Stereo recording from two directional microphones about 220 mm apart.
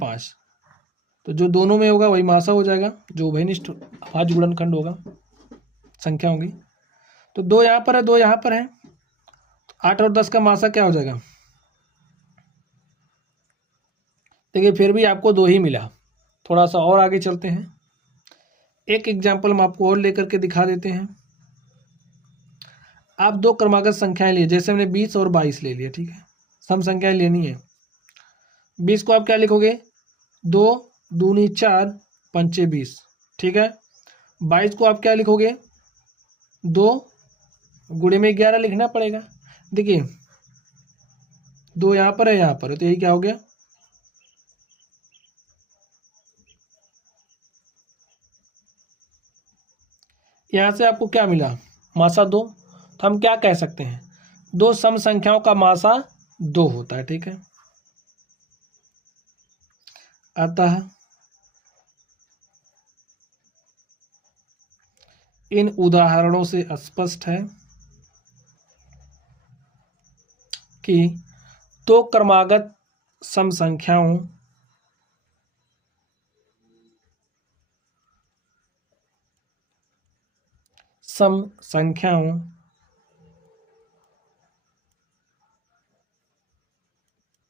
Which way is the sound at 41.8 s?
40° right (ahead or behind).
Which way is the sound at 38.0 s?
35° right (ahead or behind).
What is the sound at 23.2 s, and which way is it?
Speech, 35° right (ahead or behind).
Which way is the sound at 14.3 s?
35° right (ahead or behind).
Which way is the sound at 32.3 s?
35° right (ahead or behind).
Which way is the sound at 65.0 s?
40° right (ahead or behind).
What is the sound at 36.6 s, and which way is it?
Speech, 40° right (ahead or behind).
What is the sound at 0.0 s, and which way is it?
Speech, 35° right (ahead or behind).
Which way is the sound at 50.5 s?
35° right (ahead or behind).